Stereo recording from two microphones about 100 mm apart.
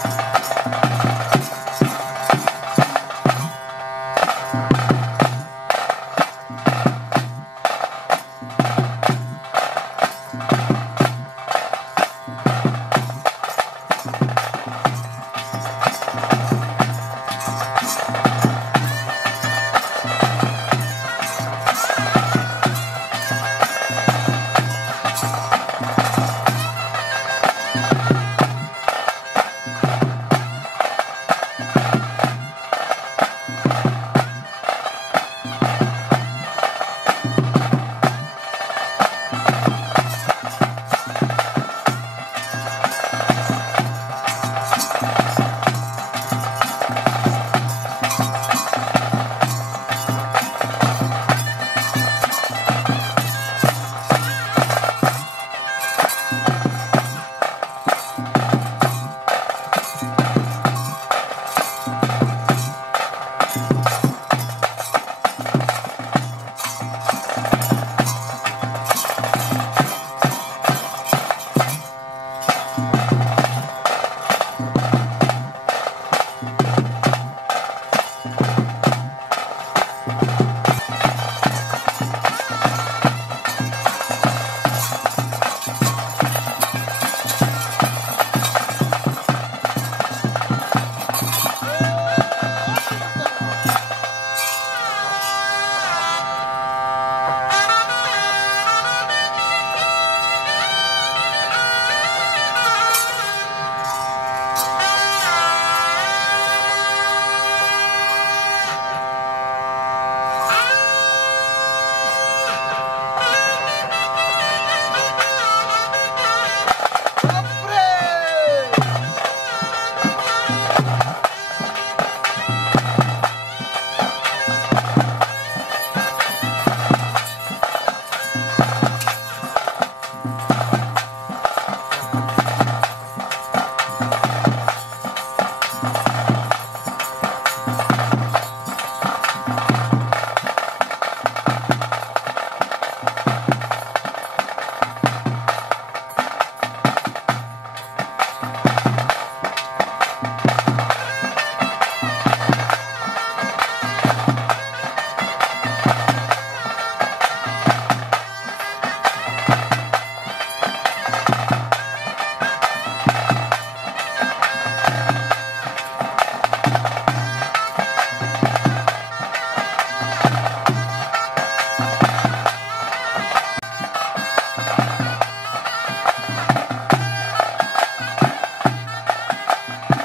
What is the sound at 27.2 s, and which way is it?
Music, 20° left (ahead or behind).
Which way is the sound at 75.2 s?
30° left (ahead or behind).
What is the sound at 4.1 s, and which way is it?
Music, 15° left (ahead or behind).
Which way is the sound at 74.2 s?
45° left (ahead or behind).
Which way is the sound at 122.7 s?
25° left (ahead or behind).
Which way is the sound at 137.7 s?
20° left (ahead or behind).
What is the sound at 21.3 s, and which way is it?
Music, centre (ahead or behind).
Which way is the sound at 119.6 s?
25° left (ahead or behind).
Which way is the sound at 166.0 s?
5° left (ahead or behind).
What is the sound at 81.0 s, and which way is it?
Music, 10° left (ahead or behind).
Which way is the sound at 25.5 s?
10° left (ahead or behind).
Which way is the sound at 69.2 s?
20° left (ahead or behind).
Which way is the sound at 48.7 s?
15° left (ahead or behind).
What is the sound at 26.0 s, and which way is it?
Music, centre (ahead or behind).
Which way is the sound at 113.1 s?
25° left (ahead or behind).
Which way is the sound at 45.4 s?
15° left (ahead or behind).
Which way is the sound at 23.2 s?
5° left (ahead or behind).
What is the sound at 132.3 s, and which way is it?
Music, 25° left (ahead or behind).